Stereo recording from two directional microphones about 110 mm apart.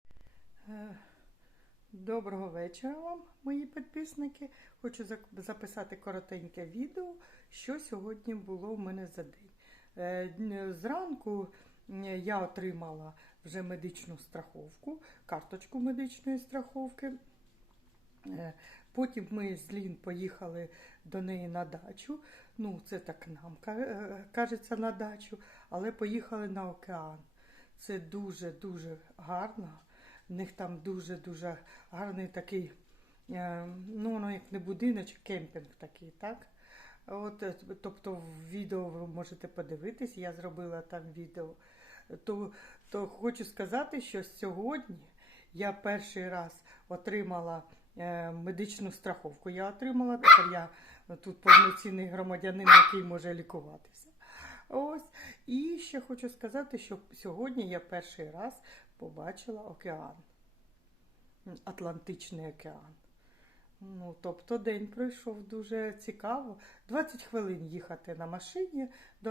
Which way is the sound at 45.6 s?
15° right (ahead or behind).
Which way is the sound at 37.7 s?
30° right (ahead or behind).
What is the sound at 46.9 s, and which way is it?
Speech, 10° right (ahead or behind).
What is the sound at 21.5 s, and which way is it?
Speech, 15° right (ahead or behind).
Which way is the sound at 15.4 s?
20° right (ahead or behind).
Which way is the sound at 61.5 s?
10° right (ahead or behind).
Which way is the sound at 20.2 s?
15° right (ahead or behind).